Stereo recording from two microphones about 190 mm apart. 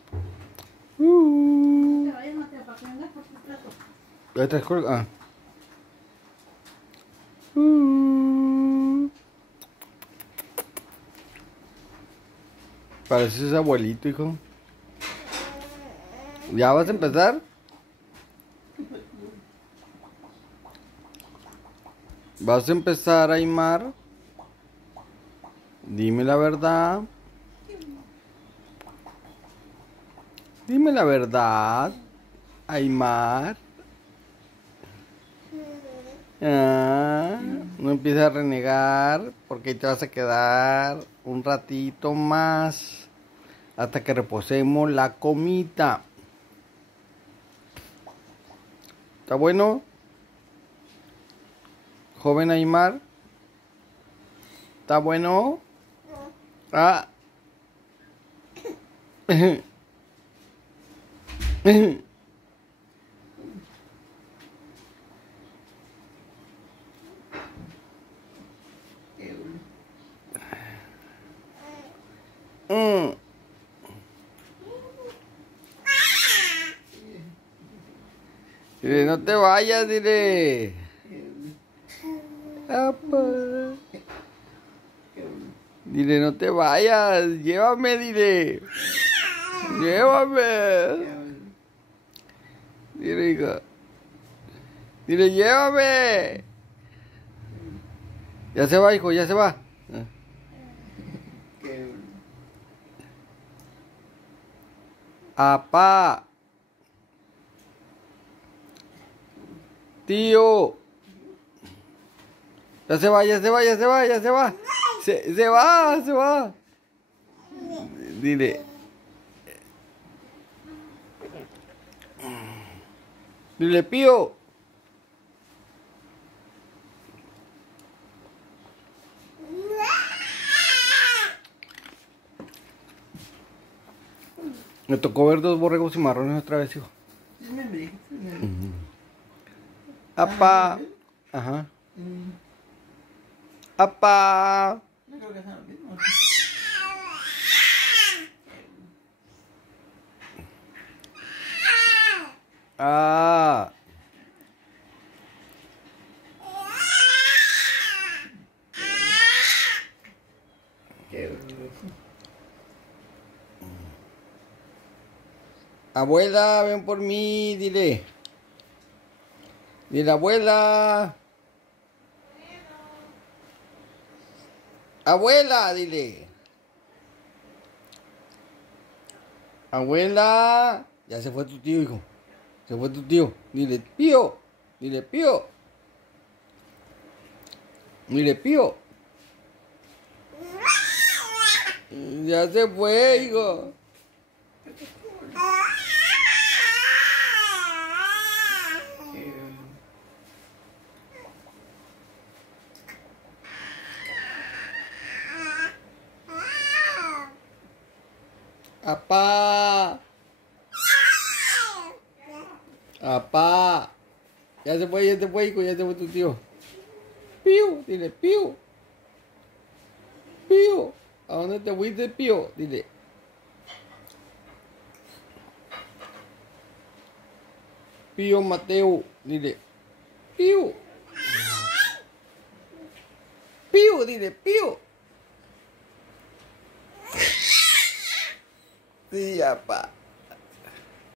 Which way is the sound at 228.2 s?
25° left (ahead or behind).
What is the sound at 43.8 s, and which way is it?
Speech, 5° right (ahead or behind).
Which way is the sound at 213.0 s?
30° left (ahead or behind).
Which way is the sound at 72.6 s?
10° right (ahead or behind).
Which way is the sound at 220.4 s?
30° left (ahead or behind).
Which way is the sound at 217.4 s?
30° left (ahead or behind).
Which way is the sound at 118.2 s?
5° right (ahead or behind).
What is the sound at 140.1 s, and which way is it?
Speech, centre (ahead or behind).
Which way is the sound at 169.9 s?
25° left (ahead or behind).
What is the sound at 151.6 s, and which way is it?
Baby cry, 20° right (ahead or behind).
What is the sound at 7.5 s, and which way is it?
Humming, 5° right (ahead or behind).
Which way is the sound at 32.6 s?
5° right (ahead or behind).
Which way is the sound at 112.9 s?
Centre (ahead or behind).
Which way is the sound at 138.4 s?
10° right (ahead or behind).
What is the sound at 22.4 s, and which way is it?
Speech, 5° right (ahead or behind).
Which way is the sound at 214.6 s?
25° left (ahead or behind).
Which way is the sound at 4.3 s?
5° right (ahead or behind).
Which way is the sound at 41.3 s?
5° right (ahead or behind).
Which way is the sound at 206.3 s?
20° right (ahead or behind).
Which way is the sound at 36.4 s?
5° right (ahead or behind).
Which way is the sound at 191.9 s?
25° left (ahead or behind).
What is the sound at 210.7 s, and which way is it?
Dog, 20° right (ahead or behind).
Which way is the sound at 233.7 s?
20° left (ahead or behind).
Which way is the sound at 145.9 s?
15° right (ahead or behind).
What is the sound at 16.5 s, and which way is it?
Speech, 5° right (ahead or behind).